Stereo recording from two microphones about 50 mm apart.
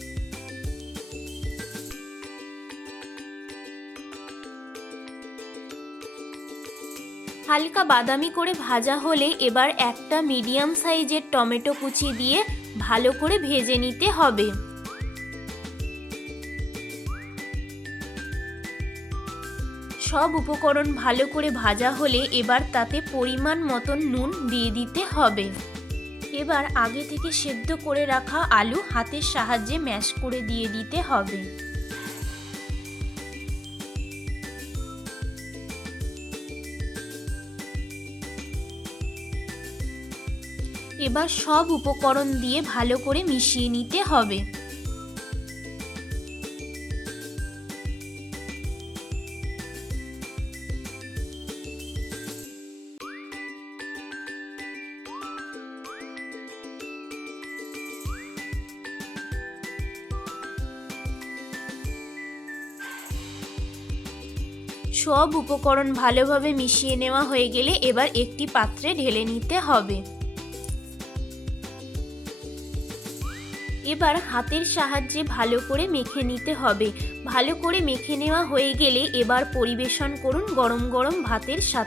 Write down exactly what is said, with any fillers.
হালকা বাদামি করে ভাজা হলে এবার একটা মিডিয়াম সাইজের টমেটো কুচি দিয়ে ভালো করে ভেজে নিতে হবে। সব উপকরণ ভালো করে ভাজা হলে এবার তাতে পরিমাণ মতন নুন দিয়ে দিতে হবে। এবার আগে থেকে সেদ্ধ করে রাখা আলু হাতের সাহায্যে ম্যাশ করে দিয়ে দিতে হবে। এবার সব উপকরণ দিয়ে ভালো করে মিশিয়ে নিতে হবে। সব উপকরণ ভালোভাবে মিশিয়ে নেওয়া হয়ে গেলে এবার একটি পাত্রে ঢেলে নিতে হবে। এবার হাতের সাহায্যে ভালো করে মেখে নিতে হবে। ভালো করে মেখে নেওয়া হয়ে গেলে এবার পরিবেশন করুন গরম গরম ভাতের সাথে।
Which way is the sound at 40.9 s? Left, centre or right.
Left.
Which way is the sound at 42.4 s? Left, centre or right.
Left.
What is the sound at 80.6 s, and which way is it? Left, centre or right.
Speech, centre.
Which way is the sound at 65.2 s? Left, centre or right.
Centre.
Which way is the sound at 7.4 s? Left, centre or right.
Left.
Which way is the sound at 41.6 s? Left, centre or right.
Centre.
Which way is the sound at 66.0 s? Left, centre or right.
Left.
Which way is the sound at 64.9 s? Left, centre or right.
Left.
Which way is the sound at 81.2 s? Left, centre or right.
Left.